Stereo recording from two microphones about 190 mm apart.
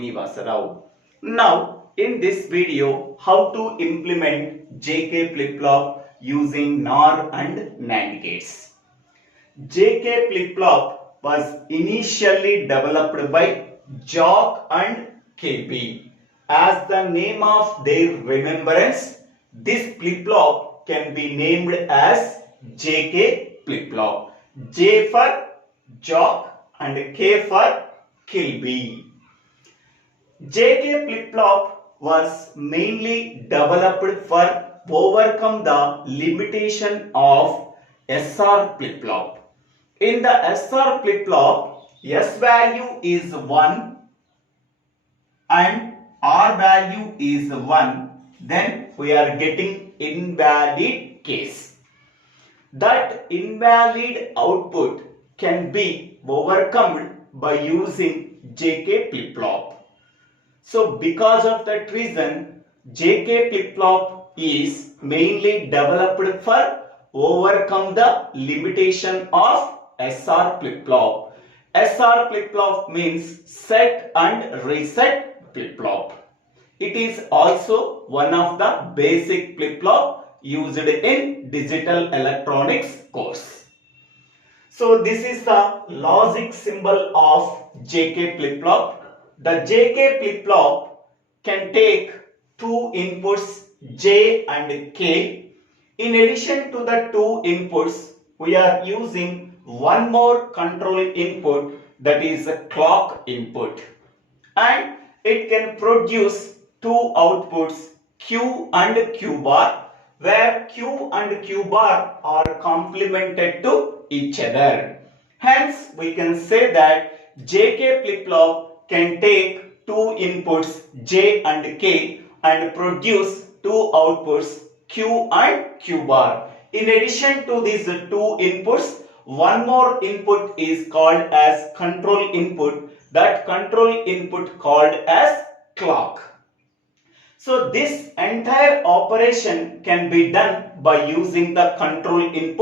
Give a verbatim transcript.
Srinivasa Rao. Now in this video, how to implement J K flip-flop using N O R and NAND gates. J K flip-flop was initially developed by Jock and K B. As the name of their remembrance, this flip-flop can be named as J K flip-flop. J for Jock and K for K B. J K flip-flop was mainly developed for overcome the limitation of S R flip-flop. In the S R flip-flop, S value is one and R value is one, then we are getting invalid case. That invalid output can be overcome by using J K flip-flop. So because of that reason, J K flip-flop is mainly developed for overcome the limitation of S R flip-flop. S R flip-flop means set and reset flip-flop. It is also one of the basic flip-flop used in digital electronics course. So this is the logic symbol of J K flip-flop. The J K flip-flop can take two inputs J and K. In addition to the two inputs, we are using one more control input, that is a clock input. And it can produce two outputs Q and Q bar, where Q and Q bar are complemented to each other. Hence, we can say that J K flip-flop can take two inputs J and K and produce two outputs Q and Q bar. In addition to these two inputs, one more input is called as control input. That control input called as clock. So this entire operation can be done by using the control input.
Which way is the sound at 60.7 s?
25° left (ahead or behind).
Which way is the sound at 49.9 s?
20° left (ahead or behind).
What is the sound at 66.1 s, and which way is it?
A man's voice, 25° left (ahead or behind).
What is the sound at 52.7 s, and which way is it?
A man's voice, 15° left (ahead or behind).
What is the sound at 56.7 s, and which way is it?
A man's voice, 25° left (ahead or behind).